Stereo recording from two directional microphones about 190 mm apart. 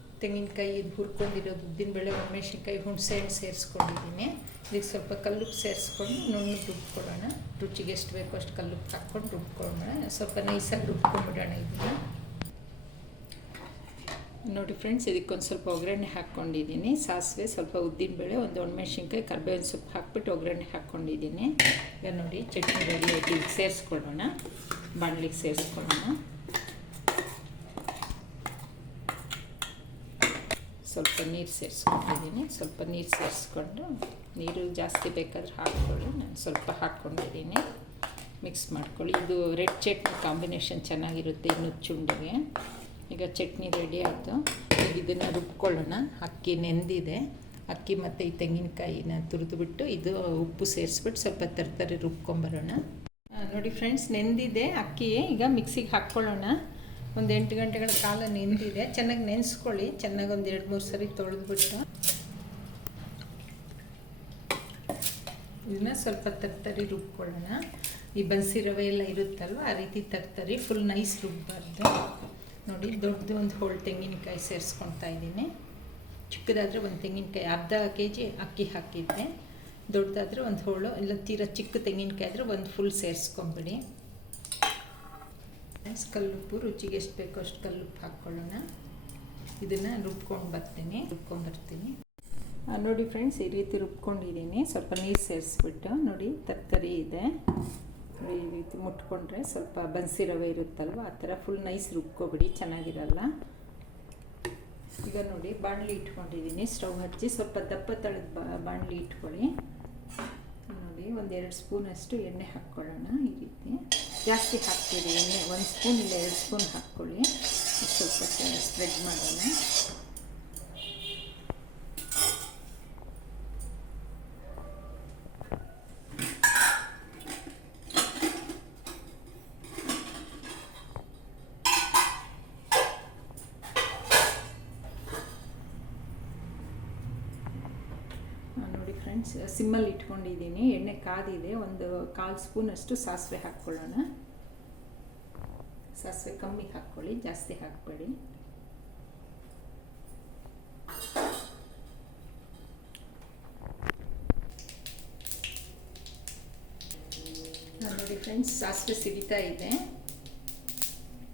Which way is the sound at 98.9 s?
25° left (ahead or behind).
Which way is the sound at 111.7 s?
25° left (ahead or behind).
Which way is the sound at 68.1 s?
40° left (ahead or behind).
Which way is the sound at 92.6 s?
25° left (ahead or behind).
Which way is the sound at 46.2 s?
15° left (ahead or behind).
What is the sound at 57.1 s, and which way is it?
A woman's voice, 40° left (ahead or behind).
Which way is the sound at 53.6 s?
40° left (ahead or behind).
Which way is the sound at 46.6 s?
35° left (ahead or behind).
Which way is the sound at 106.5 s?
35° left (ahead or behind).